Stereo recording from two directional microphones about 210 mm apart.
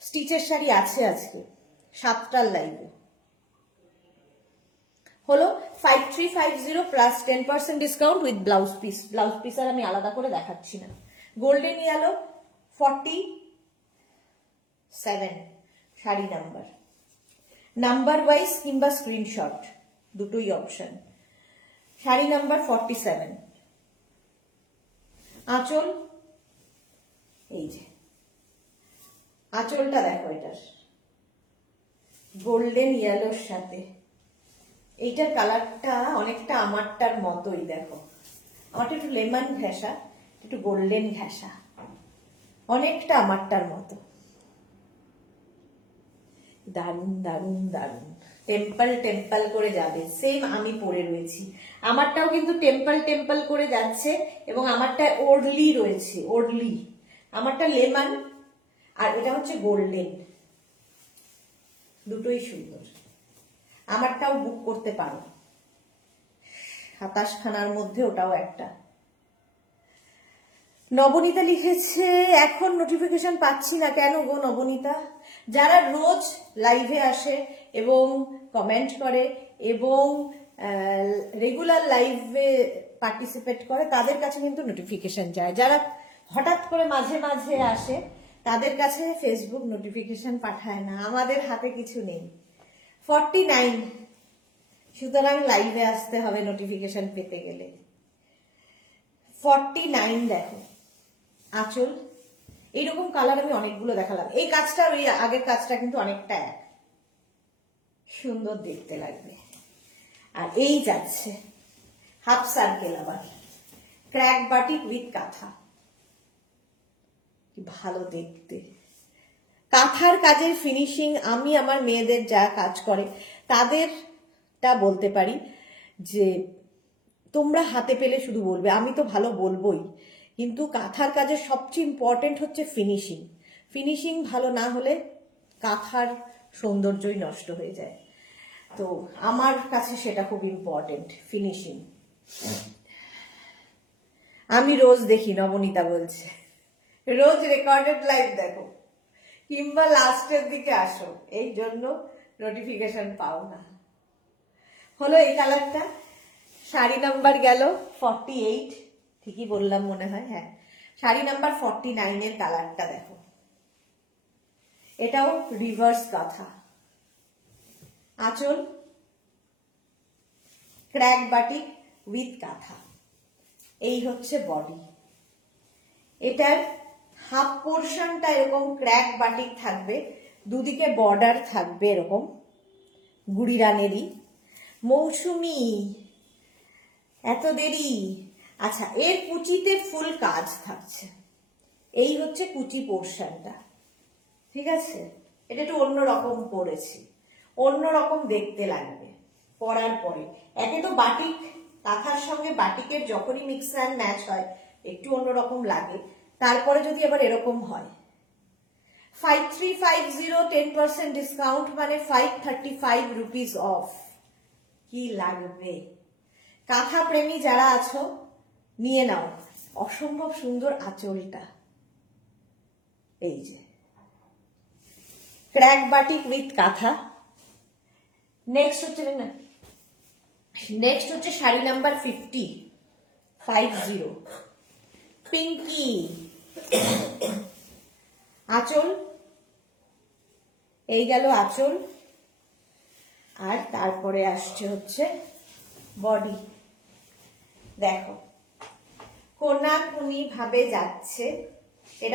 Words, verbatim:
স্টিচের শাড়ি আছে আজকে সাতটার লাইভে হলো five three five zero plus ten percent discount with blouse piece. Blouse piece আর আমি আলাদা করে দেখাচ্ছি না। Golden yellow forty seven sari number, number wise কিংবা স্ক্রিনশট দুটোই option. Sari number forty seven. আঁচল এই যে আঁচলটা দেখো, এটার গোল্ডেন ইয়েলোর সাথে এইটার কালারটা অনেকটা আমারটার মতোই। দেখো আমারটা একটু লেমন ঘেঁষা, একটু গোল্ডেন ঘেঁষা, অনেকটা আমারটার মতো। দারুন দারুন দারুন, টেম্পল টেম্পল করে যাবে। সেম আমি পরে রয়েছি, আমারটাও কিন্তু টেম্পল টেম্পল করে যাচ্ছে এবং আমারটা ওর্ডলি রয়েছে, ওর্ডলি। আমারটা লেমন আর এটা হচ্ছে গোল্ডেন, দুটোই সুন্দর। আমারটাও বুক করতে পারো, সাতাশ খানার মধ্যে ওটাও একটা। নবনীতা লিখেছে এখন নোটিফিকেশন পাচ্ছি না কেন গো নবনীতা? যারা রোজ লাইভে আসে এবং কমেন্ট করে এবং রেগুলার লাইভে পার্টিসিপেট করে তাদের কাছে কিন্তু নোটিফিকেশন যায়। যারা হঠাৎ করে মাঝে মাঝে আসে তাদের কাছে ফেসবুক নোটিফিকেশন পাঠায় না, আমাদের হাতে কিছু নেই। ফর্টি নাইন, সুতরাং লাইভে আসতে হবে নোটিফিকেশন পেতে গেলে। ফর্টি নাইন দেখো আঁচল, এইরকম কালার আমি অনেকগুলো দেখালাম। এই কাজটা ওই আগের কাজটা কিন্তু অনেকটা এক, সুন্দর দেখতে লাগবে। আর এই যাচ্ছে হাফ সার্কেল, আবার ক্র্যাক বাটিক উইথ কাঁথা, ভালো দেখতে। কাঁথার কাজের ফিনিশিং আমি আমার মেয়েদের যা কাজ করে তাদেরটা বলতে পারি যে তোমরা হাতে পেলে শুধু বলবে, আমি তো ভালো বলবোই, কিন্তু কাঁথার কাজের সবচেয়ে ইম্পর্টেন্ট হচ্ছে ফিনিশিং। ফিনিশিং ভালো না হলে কাঁথার সৌন্দর্যই নষ্ট হয়ে যায়। তো আমার কাছে সেটা খুব ইম্পর্টেন্ট, ফিনিশিং। আমি রোজ দেখি, নবনীতা বলছে রোজ রেকর্ডেড লাইভ দেখো কিংবা লাস্টের দিকে আসো, এই জন্য নোটিফিকেশন পাও না। হলো এই কালারটা। শাড়ি নাম্বার গেল ফর্টি এইট, ঠিকই বললাম মনে হয়, হ্যাঁ। শাড়ি নাম্বার ফর্টি নাইনের কালারটা দেখো, এটাও রিভার্স কাঁথা। আঁচল ক্র্যাক বাটিক উইথ কাঁথা, এই হচ্ছে বডি। এটার হাফ পোর্শনটা এরকম ক্র্যাক বাটিক থাকবে, দুদিকে বর্ডার থাকবে এরকম গুড়িরানেরই। মৌসুমি এত দেরি, আচ্ছা এর কুচিতে ফুল কাজ থাকছে, এই হচ্ছে কুচি পোর্শনটা, ঠিক আছে। এটা একটু অন্যরকম করেছি, অন্যরকম দেখতে লাগবে পরার পরে। একে তো বাটিক, কাঁথার সঙ্গে বাটিকের যখনই মিক্স অ্যান্ড ম্যাচ হয় একটু অন্যরকম লাগে, তারপরে যদি আবার এরকম হয়। Five three five zero ten percent discount মানে five thirty five rupees of. কি লাগবে? কাঁথা প্রেমী যারা আছো নিয়ে নাও। অসম্ভব সুন্দর আঁচলটা, এই যে ক্র্যাক বাটিক উইথ কাঁথা। নেক্সট হচ্ছে না নেক্সট হচ্ছে sari number fifty five zero Pinki. আঁচল এই গেল আঁচল, আর তারপরে আসছে হচ্ছে বডি। দেখো কোনা কোনি ভাবে যাচ্ছে।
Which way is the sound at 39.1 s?
15° left (ahead or behind).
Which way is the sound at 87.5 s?
Centre (ahead or behind).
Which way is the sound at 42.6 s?
15° left (ahead or behind).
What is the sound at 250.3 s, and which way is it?
A woman's voice, 15° left (ahead or behind).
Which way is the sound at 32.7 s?
10° left (ahead or behind).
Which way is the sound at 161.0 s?
15° left (ahead or behind).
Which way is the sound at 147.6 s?
15° left (ahead or behind).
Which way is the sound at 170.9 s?
15° left (ahead or behind).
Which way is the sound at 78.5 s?
20° left (ahead or behind).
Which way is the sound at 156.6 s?
15° left (ahead or behind).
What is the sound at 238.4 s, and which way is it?
A woman's voice, 20° left (ahead or behind).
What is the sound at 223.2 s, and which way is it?
A woman's voice, 15° left (ahead or behind).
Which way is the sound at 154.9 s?
15° left (ahead or behind).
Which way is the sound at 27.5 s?
15° left (ahead or behind).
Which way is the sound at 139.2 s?
15° left (ahead or behind).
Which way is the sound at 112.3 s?
15° left (ahead or behind).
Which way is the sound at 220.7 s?
20° left (ahead or behind).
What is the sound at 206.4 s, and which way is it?
A woman's voice, 15° left (ahead or behind).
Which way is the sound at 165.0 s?
15° left (ahead or behind).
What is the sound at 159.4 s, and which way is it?
A woman's voice, 10° left (ahead or behind).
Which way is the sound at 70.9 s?
15° left (ahead or behind).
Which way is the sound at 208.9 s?
15° left (ahead or behind).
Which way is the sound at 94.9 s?
15° left (ahead or behind).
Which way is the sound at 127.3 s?
20° left (ahead or behind).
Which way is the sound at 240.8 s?
15° left (ahead or behind).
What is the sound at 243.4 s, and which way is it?
A woman's voice, 15° left (ahead or behind).